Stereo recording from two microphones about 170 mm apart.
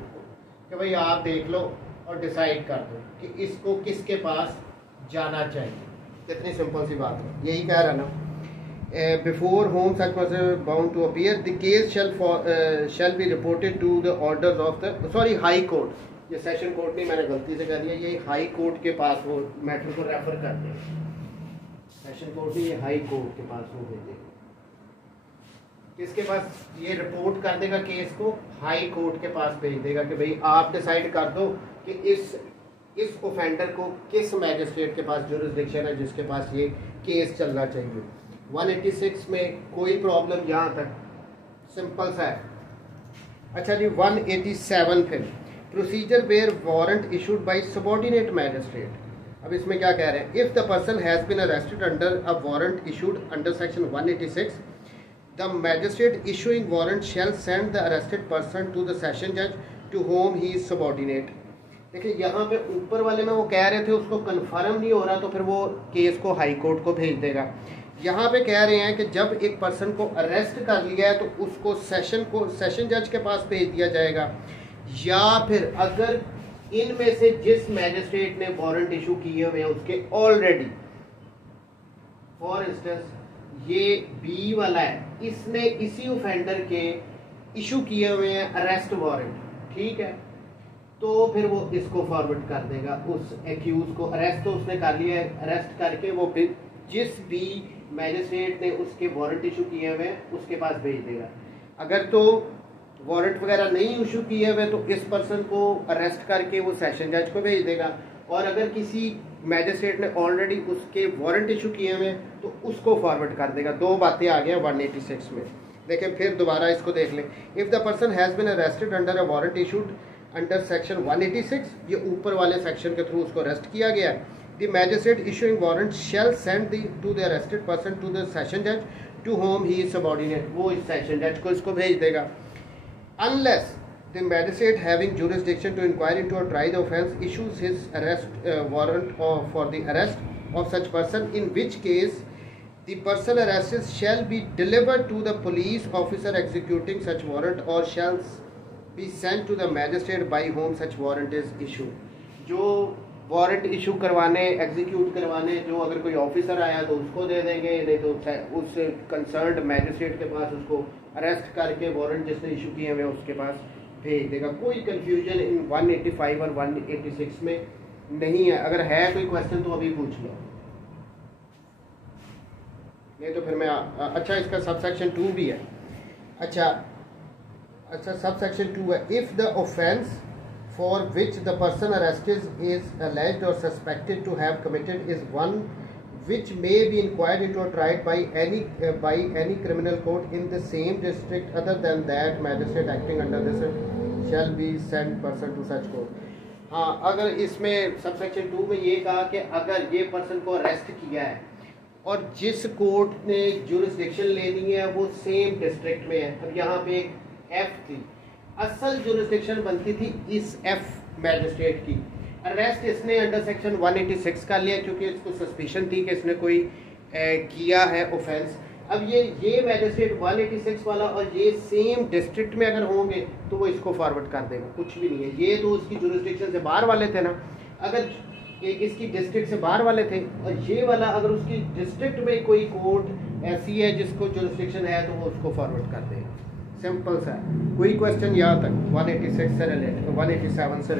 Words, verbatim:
कि भाई आप देख लो और डिसाइड कर दो कि इसको किसके पास जाना चाहिए। कितनी सिंपल सी बात है, यही कह रहा ना। Before home such must bound to appear the case shell shall be reported to the orders of the sorry high court. ये सेशन कोर्ट नहीं, मैंने गलती से कह दिया, ये हाई कोर्ट के पास वो मैटर को रेफर करते हैं। सेशन कोर्ट ही ये हाई कोर्ट के पास वो भेजेगा। किसके पास ये रिपोर्ट कर देगा केस को? हाई कोर्ट के पास भेज देगा कि भाई आप डिसाइड कर दो कि इस इस ऑफेंडर को किस मैजिस्ट्रेट के पास जुरिसडिक्शन है जिसके पास ये केस चलना चाहिए। एक सौ छियासी में कोई प्रॉब्लम यहाँ तक सिंपल सा है। अच्छा जी, एक सौ सत्तासी फिर procedure where warrant issued by subordinate magistrate. अब इसमें क्या कह रहे हैं? If the person has been arrested under a warrant issued under section एक सौ छियासी, the magistrate issuing warrant shall send the arrested person to the session judge to whom he is subordinate। देखिए यहाँ पे ऊपर वाले में वो कह रहे थे उसको कन्फर्म नहीं हो रहा तो फिर वो केस को हाई कोर्ट को भेज देगा। यहाँ पे कह रहे हैं कि जब एक पर्सन को अरेस्ट कर लिया है तो उसको सेशन को सेशन जज के पास भेज दिया जाएगा, या फिर अगर इनमें से जिस मैजिस्ट्रेट ने वारंट इशू किए हुए हैं उसके ऑलरेडी, फॉर इंस्टेंस ये बी वाला है, इसने इसी ऑफेंडर के इशू किए हुए हैं अरेस्ट वारंट, ठीक है, तो फिर वो इसको फॉरवर्ड कर देगा उस एक्यूज को। अरेस्ट तो उसने कर लिया है, अरेस्ट करके वो जिस भी मैजिस्ट्रेट ने उसके वारंट इशू किए हुए हैं उसके पास भेज देगा। अगर तो वारंट वगैरह नहीं इशू किए हुए तो इस पर्सन को अरेस्ट करके वो सेशन जज को भेज देगा, और अगर किसी मैजिस्ट्रेट ने ऑलरेडी उसके वारंट इशू किए हुए हैं तो उसको फॉरवर्ड कर देगा। दो बातें आ गई एक सौ छियासी में। देखें फिर दोबारा इसको देख लें। If the person has been arrested under a warrant issued under section एक सौ छियासी, ये ऊपर वाले सेक्शन के थ्रू उसको अरेस्ट किया गया। The magistrate issuing warrant shell send the two the arrested person to the session जज to home he is subordinate, वो इस सेशन जज को इसको भेज देगा। Unless the magistrate having jurisdiction to inquire into or try the offence issues his arrest uh, warrant or for the arrest of such person, in which case the person arrested shall be delivered to the police officer executing such warrant or shall be sent to the magistrate by whom such warrant is issued। जो warrant issue करवाने execute करवाने जो अगर कोई officer आया तो उसको दे देंगे, नहीं तो उस कंसर्न्ड मैजिस्ट्रेट के पास उसको अरेस्ट करके वारंट जिसने इशू किए हुए उसके पास भेज देगा। कोई कंफ्यूजन इन एक सौ पचासी और एक सौ छियासी में नहीं है। अगर है कोई क्वेश्चन तो अभी पूछ लो, नहीं तो फिर मैं अच्छा इसका सब सेक्शन टू भी है। अच्छा अच्छा सब सेक्शन टू है। If the offence for which the person arrested is alleged or suspected to have committed is one which may be inquired into or tried by any uh, by any criminal court in the same district other than that magistrate acting under this shall be sent person to such court। हाँ, अगर इसमें sub section two में ये कहा कि अगर ये person को अरेस्ट किया है और जिस कोर्ट ने जुरिसडिक्शन लेनी है वो सेम डिस्ट्रिक्ट में है। अब यहाँ पे एक एफ थी, असल जुरिसडिक्शन बनती थी इस एफ मैजिस्ट्रेट की। अरेस्ट इसने अंडर सेक्शन एक सौ छियासी कर लिया क्योंकि इसको सस्पिशन थी कि इसने कोई ए, किया है ऑफेंस। अब ये ये मैजिस्ट्रेट एक सौ छियासी वाला और ये सेम डिस्ट्रिक्ट में अगर होंगे तो वो इसको फॉरवर्ड कर देगा, कुछ भी नहीं है। ये तो उसकी जुरिसडिक्शन से बाहर वाले थे ना, अगर एक इसकी डिस्ट्रिक्ट से बाहर वाले थे और ये वाला अगर उसकी डिस्ट्रिक्ट में कोई कोर्ट ऐसी है जिसको जुरिसडिक्शन है तो वो उसको फॉरवर्ड कर देगा। सिंपल सा है। कोई क्वेश्चन यहाँ तक एक सौ छियासी से रिलेटेड एक सौ सत्तासी से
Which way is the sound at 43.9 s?
5° right (ahead or behind).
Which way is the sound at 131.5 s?
Centre (ahead or behind).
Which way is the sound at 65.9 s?
5° left (ahead or behind).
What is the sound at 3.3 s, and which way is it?
Speech, 5° right (ahead or behind).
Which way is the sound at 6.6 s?
20° right (ahead or behind).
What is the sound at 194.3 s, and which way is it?
A man's voice, 20° right (ahead or behind).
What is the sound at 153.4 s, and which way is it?
A man's voice, 5° left (ahead or behind).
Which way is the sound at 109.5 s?
10° left (ahead or behind).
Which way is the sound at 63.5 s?
Centre (ahead or behind).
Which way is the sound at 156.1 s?
10° left (ahead or behind).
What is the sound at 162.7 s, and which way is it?
A man's voice, 10° left (ahead or behind).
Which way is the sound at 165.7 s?
10° left (ahead or behind).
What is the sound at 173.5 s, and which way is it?
Speech, 5° left (ahead or behind).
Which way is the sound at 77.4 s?
5° left (ahead or behind).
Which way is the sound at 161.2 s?
10° left (ahead or behind).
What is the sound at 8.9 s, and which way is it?
Speech, 10° right (ahead or behind).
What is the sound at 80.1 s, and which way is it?
A man's voice, 10° left (ahead or behind).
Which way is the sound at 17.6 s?
20° right (ahead or behind).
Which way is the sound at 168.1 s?
10° left (ahead or behind).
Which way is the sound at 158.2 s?
10° left (ahead or behind).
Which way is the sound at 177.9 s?
20° right (ahead or behind).